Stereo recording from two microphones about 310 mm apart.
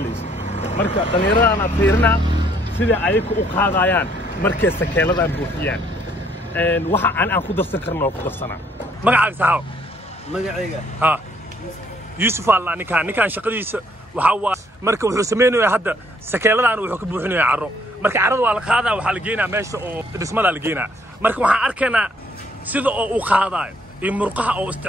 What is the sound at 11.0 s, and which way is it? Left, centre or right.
Speech, centre.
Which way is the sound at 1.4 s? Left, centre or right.
Centre.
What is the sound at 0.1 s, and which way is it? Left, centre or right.
Vehicle, centre.